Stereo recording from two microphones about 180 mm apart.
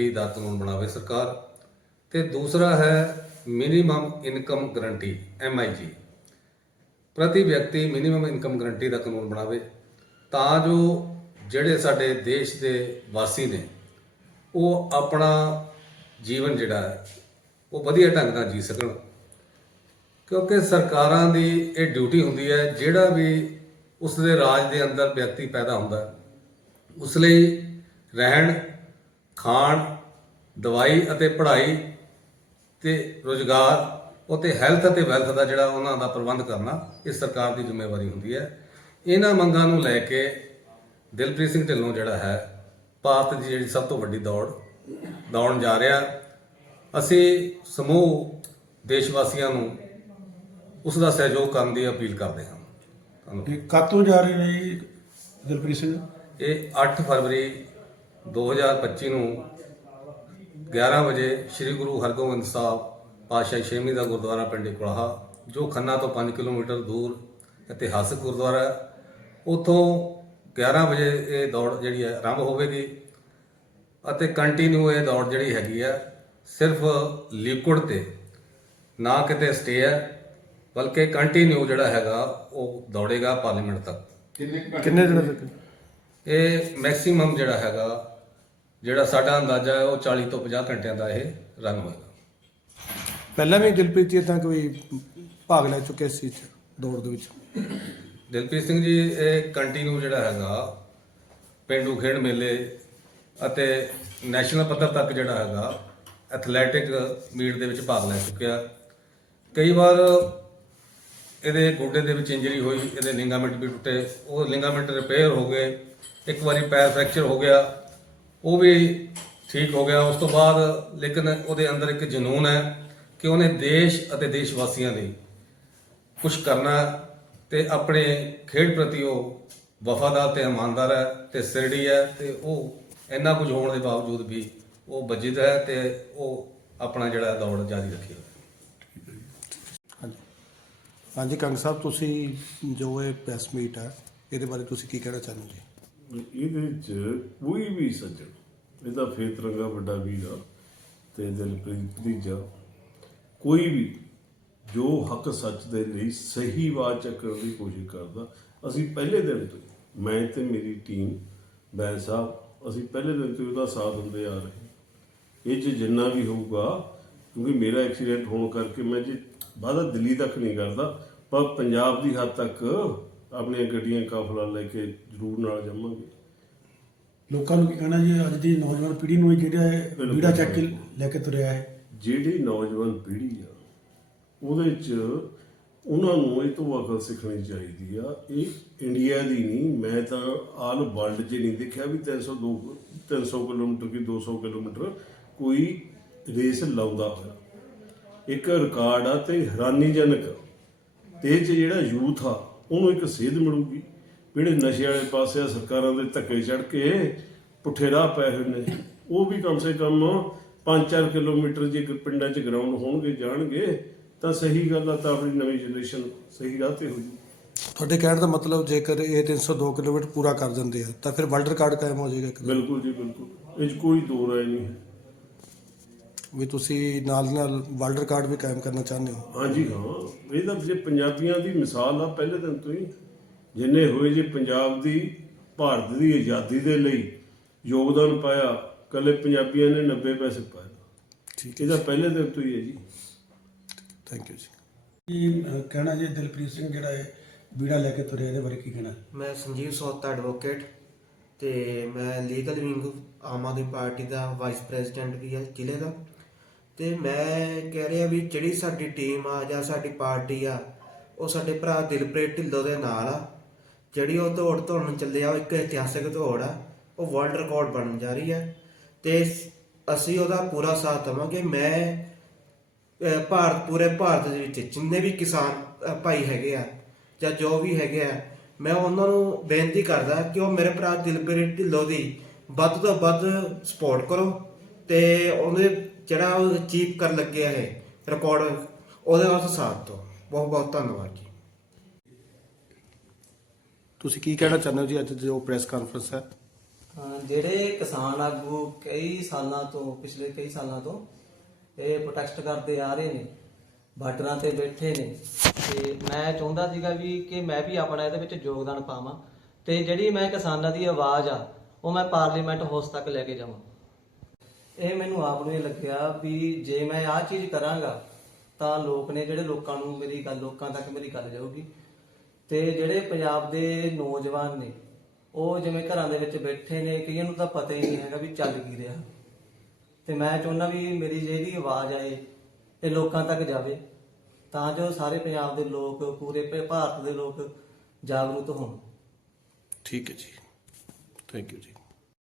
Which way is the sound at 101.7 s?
Centre (ahead or behind).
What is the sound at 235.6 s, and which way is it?
A man's voice, 15° left (ahead or behind).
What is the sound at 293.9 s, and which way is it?
A man's voice, 10° right (ahead or behind).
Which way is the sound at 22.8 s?
Centre (ahead or behind).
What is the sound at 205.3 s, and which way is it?
A man's voice, 15° left (ahead or behind).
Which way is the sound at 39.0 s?
Centre (ahead or behind).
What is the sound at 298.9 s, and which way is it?
A man's voice, 20° right (ahead or behind).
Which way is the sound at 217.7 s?
15° left (ahead or behind).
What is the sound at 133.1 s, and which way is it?
A man's voice, centre (ahead or behind).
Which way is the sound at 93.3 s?
10° left (ahead or behind).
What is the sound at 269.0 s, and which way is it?
Speech, 15° right (ahead or behind).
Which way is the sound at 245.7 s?
40° left (ahead or behind).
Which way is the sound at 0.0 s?
Centre (ahead or behind).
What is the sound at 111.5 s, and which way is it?
A man's voice, 5° right (ahead or behind).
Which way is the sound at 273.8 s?
15° right (ahead or behind).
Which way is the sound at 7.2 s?
Centre (ahead or behind).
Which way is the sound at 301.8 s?
20° right (ahead or behind).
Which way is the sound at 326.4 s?
25° right (ahead or behind).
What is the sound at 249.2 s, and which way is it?
A man's voice, 15° right (ahead or behind).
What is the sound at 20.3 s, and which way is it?
Speech, centre (ahead or behind).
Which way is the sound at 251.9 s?
15° right (ahead or behind).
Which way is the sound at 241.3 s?
15° left (ahead or behind).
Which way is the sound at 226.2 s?
15° left (ahead or behind).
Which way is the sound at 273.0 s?
15° right (ahead or behind).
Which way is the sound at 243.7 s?
15° left (ahead or behind).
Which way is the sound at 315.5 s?
20° right (ahead or behind).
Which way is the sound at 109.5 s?
5° right (ahead or behind).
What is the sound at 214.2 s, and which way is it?
A man's voice, 20° left (ahead or behind).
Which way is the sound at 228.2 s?
25° left (ahead or behind).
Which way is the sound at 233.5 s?
15° left (ahead or behind).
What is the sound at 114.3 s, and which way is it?
A man's voice, 5° right (ahead or behind).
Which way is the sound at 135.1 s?
Centre (ahead or behind).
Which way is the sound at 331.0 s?
20° right (ahead or behind).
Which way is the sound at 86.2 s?
Centre (ahead or behind).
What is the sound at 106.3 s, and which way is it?
A man's voice, 5° right (ahead or behind).